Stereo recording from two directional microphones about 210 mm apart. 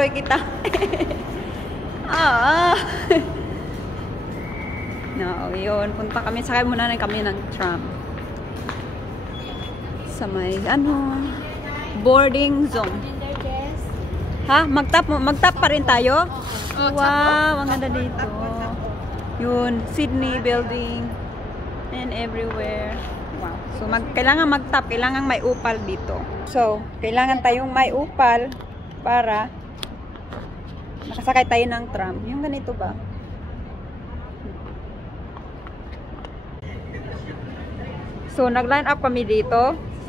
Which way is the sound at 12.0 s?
25° left (ahead or behind).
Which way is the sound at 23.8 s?
15° left (ahead or behind).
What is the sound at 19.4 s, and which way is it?
Speech, 5° left (ahead or behind).